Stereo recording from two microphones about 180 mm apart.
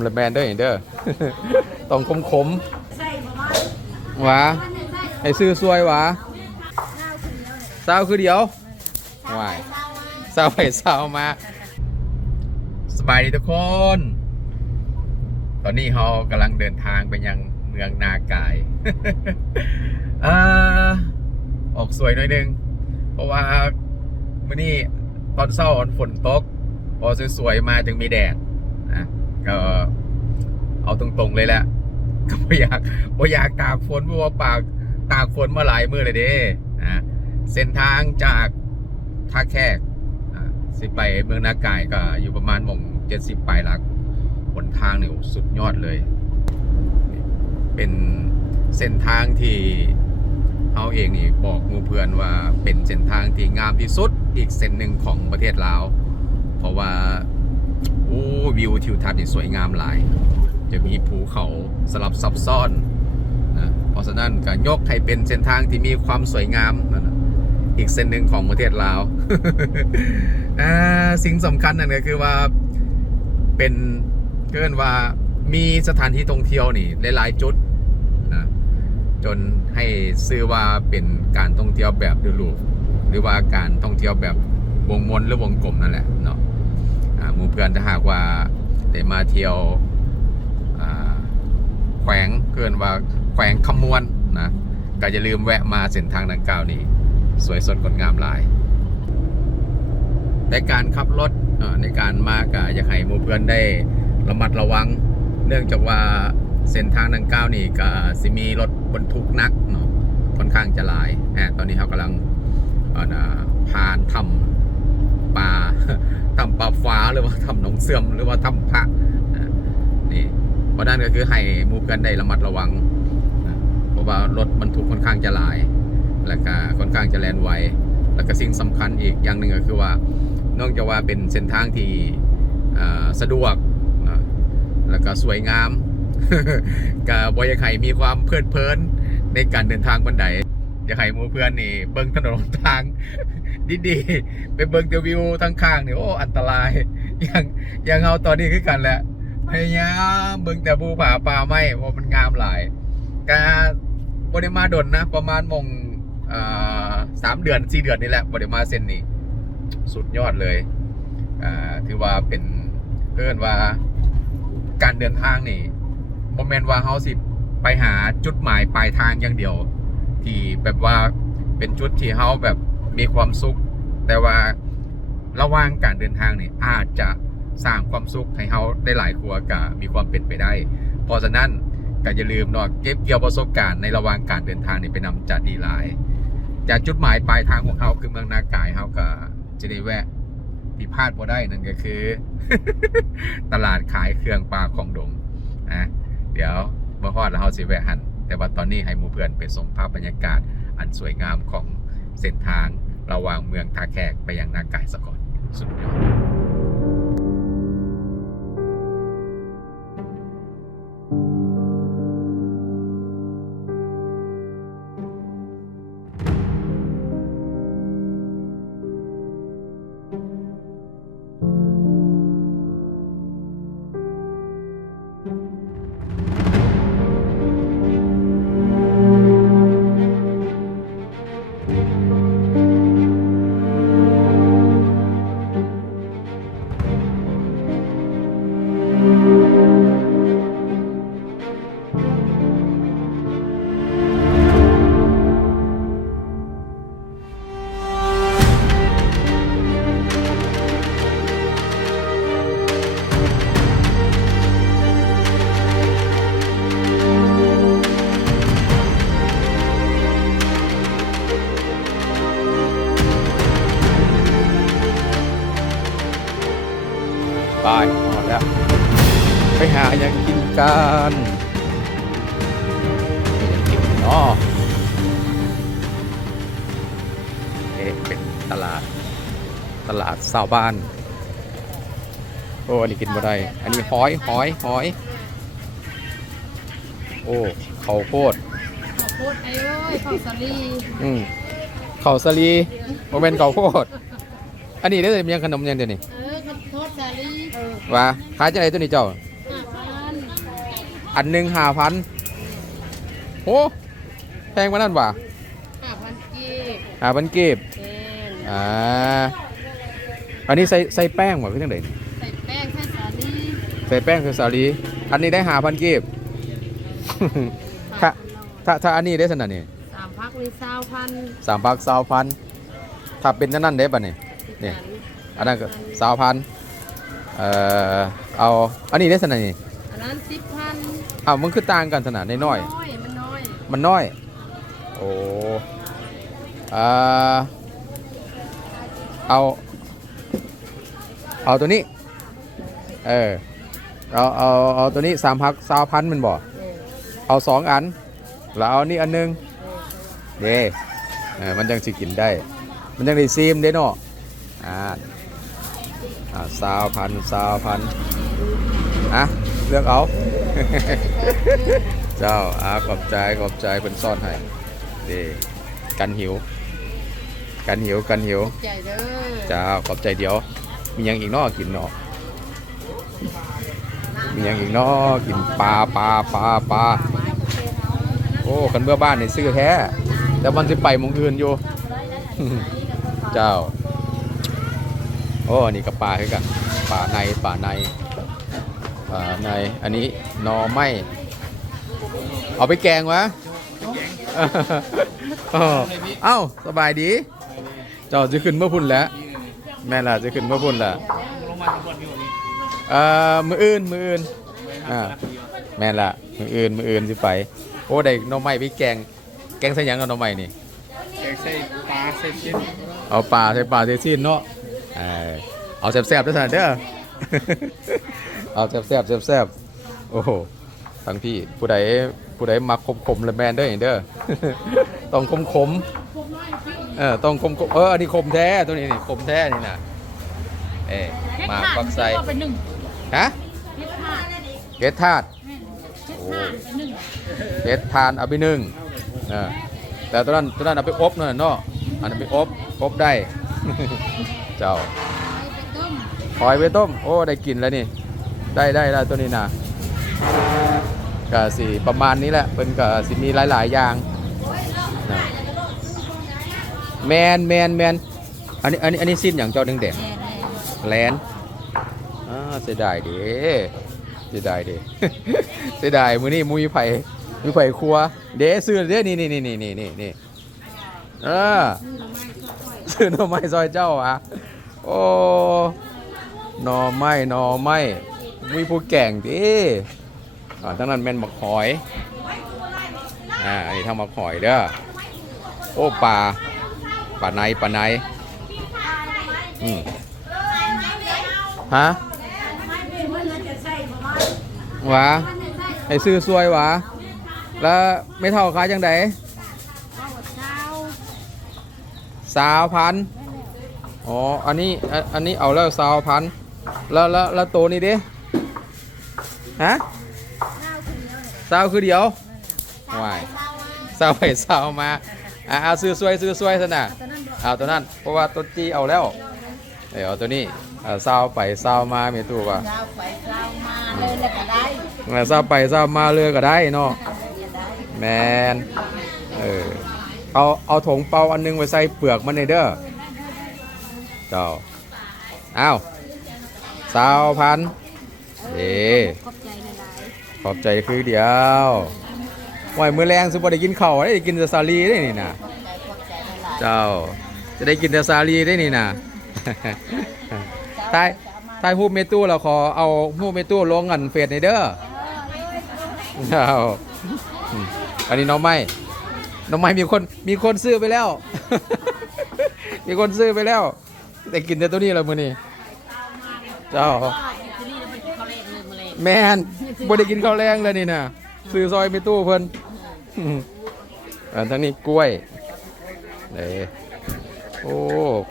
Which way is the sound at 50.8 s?
15° right (ahead or behind).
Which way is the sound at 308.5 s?
5° left (ahead or behind).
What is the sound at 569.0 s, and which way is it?
A man's voice, 15° right (ahead or behind).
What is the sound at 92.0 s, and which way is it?
Speech, 20° right (ahead or behind).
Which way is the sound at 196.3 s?
10° right (ahead or behind).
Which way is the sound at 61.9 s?
15° right (ahead or behind).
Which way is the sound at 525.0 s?
10° right (ahead or behind).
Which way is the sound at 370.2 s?
5° right (ahead or behind).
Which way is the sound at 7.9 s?
5° right (ahead or behind).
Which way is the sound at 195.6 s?
10° right (ahead or behind).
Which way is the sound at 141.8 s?
10° right (ahead or behind).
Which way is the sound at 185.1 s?
15° right (ahead or behind).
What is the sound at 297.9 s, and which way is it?
Speech, 5° right (ahead or behind).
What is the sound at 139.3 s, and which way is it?
Speech, 15° right (ahead or behind).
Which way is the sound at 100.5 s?
10° right (ahead or behind).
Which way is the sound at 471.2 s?
10° right (ahead or behind).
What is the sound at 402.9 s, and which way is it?
Music, centre (ahead or behind).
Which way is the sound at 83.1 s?
15° right (ahead or behind).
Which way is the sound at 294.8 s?
5° right (ahead or behind).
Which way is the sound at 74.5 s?
15° right (ahead or behind).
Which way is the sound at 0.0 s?
5° right (ahead or behind).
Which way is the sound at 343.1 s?
10° right (ahead or behind).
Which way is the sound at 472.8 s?
15° right (ahead or behind).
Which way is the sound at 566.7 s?
10° right (ahead or behind).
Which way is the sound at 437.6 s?
5° right (ahead or behind).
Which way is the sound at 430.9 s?
Centre (ahead or behind).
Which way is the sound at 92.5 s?
20° right (ahead or behind).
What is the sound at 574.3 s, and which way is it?
A man's voice, 10° right (ahead or behind).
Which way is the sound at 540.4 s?
10° right (ahead or behind).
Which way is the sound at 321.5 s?
10° right (ahead or behind).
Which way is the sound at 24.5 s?
15° right (ahead or behind).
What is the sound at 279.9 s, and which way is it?
Speech, 10° right (ahead or behind).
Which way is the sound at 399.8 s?
10° right (ahead or behind).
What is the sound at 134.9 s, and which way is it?
Speech, 15° right (ahead or behind).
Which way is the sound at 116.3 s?
15° right (ahead or behind).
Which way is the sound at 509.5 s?
10° right (ahead or behind).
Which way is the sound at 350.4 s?
15° right (ahead or behind).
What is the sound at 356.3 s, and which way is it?
Speech, 15° right (ahead or behind).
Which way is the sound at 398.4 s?
25° right (ahead or behind).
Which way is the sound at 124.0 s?
20° right (ahead or behind).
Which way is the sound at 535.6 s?
10° right (ahead or behind).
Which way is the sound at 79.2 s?
15° right (ahead or behind).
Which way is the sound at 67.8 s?
15° right (ahead or behind).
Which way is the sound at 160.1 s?
10° right (ahead or behind).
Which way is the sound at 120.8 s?
15° right (ahead or behind).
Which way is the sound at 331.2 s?
10° right (ahead or behind).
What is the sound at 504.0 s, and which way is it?
Speech, 10° right (ahead or behind).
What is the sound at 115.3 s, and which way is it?
Speech, 15° right (ahead or behind).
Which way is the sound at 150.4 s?
15° right (ahead or behind).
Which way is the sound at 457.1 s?
5° right (ahead or behind).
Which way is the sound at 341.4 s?
10° right (ahead or behind).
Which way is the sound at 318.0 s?
10° right (ahead or behind).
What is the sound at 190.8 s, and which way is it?
Speech, 20° right (ahead or behind).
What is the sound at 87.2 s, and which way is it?
Speech, 20° right (ahead or behind).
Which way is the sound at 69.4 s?
15° right (ahead or behind).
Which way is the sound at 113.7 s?
15° right (ahead or behind).